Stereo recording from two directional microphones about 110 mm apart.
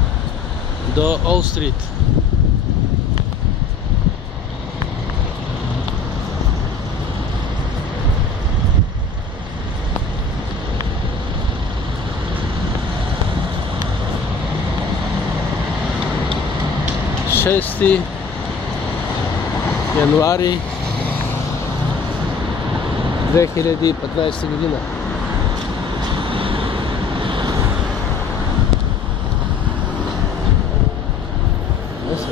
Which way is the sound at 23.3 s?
30° left (ahead or behind).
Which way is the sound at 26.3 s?
55° right (ahead or behind).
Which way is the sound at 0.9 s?
15° right (ahead or behind).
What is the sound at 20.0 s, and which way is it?
Speech, 30° left (ahead or behind).